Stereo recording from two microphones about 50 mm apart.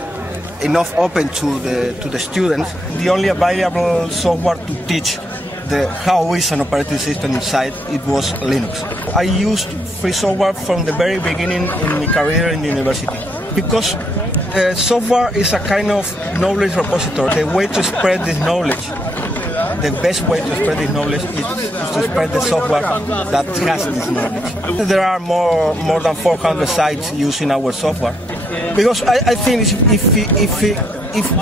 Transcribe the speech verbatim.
enough open to the to the students. The only available software to teach the how is an operating system inside it was Linux. I used free software from the very beginning in my career in the university because uh, software is a kind of knowledge repository. The way to spread this knowledge, the best way to spread this knowledge is, is to spread the software that has this knowledge. There are more more than four hundred sites using our software because I, I think if if if, if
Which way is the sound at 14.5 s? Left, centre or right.
Centre.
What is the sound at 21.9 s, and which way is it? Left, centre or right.
Speech, centre.